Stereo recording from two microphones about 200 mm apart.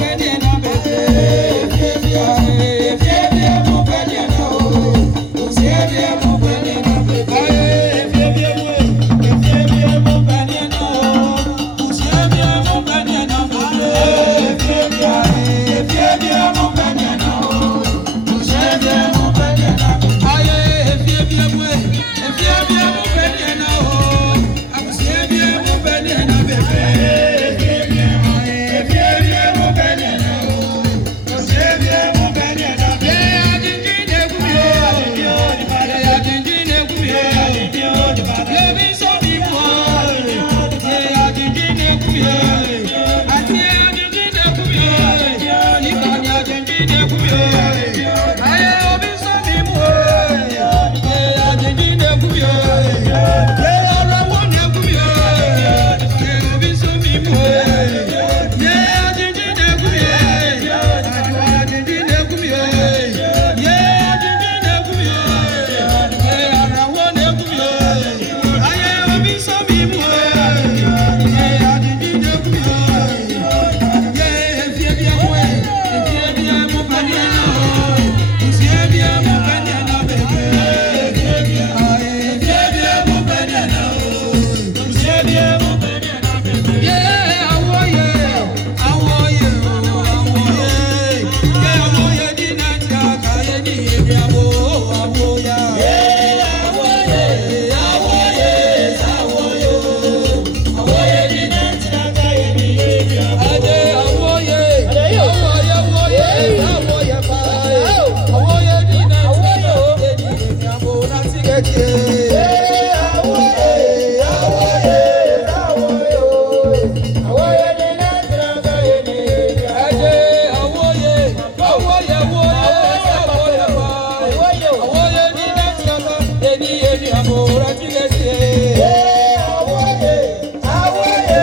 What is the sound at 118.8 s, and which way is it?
Music, 50° right (ahead or behind).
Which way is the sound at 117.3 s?
25° right (ahead or behind).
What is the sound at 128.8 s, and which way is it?
Music, 20° right (ahead or behind).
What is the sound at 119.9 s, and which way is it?
Music, 25° right (ahead or behind).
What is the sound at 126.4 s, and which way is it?
Music, 25° right (ahead or behind).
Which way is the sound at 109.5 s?
30° right (ahead or behind).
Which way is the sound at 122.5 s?
25° right (ahead or behind).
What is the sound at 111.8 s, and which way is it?
Music, 20° right (ahead or behind).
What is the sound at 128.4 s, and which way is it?
Music, 45° right (ahead or behind).